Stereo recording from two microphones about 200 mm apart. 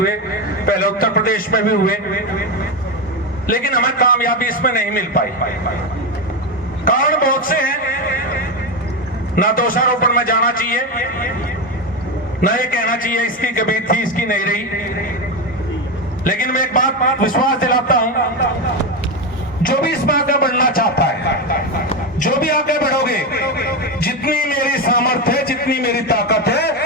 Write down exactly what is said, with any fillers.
हुए, पहले उत्तर प्रदेश में भी हुए, लेकिन हमें कामयाबी इसमें नहीं मिल पाई। कारण बहुत से हैं, ना दोषारोपण में जाना चाहिए, ना ये कहना चाहिए इसकी कभी थी इसकी नहीं रही, लेकिन मैं एक बात विश्वास दिलाता हूं, जो भी इसमें आगे बढ़ना चाहता है, जो भी आगे बढ़ोगे, जितनी मेरी सामर्थ्य है, जितनी मेरी ताकत है,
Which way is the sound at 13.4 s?
45° left (ahead or behind).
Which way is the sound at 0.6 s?
45° left (ahead or behind).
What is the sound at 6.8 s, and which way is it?
A man's voice, 45° left (ahead or behind).